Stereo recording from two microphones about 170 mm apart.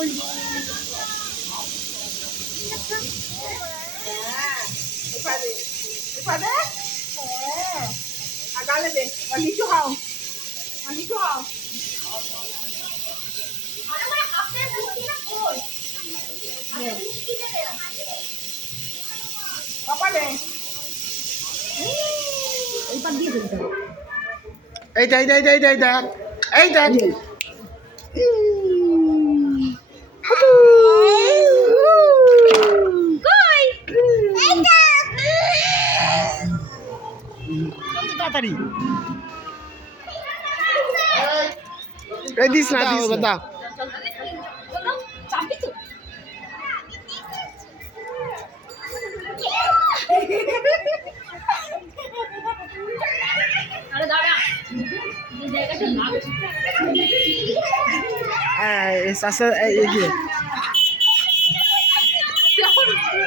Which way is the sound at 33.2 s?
80° right.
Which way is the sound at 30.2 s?
10° left (ahead or behind).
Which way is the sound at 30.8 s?
10° right (ahead or behind).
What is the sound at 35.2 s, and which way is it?
Screaming, centre (ahead or behind).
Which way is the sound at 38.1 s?
10° left (ahead or behind).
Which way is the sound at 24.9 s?
20° left (ahead or behind).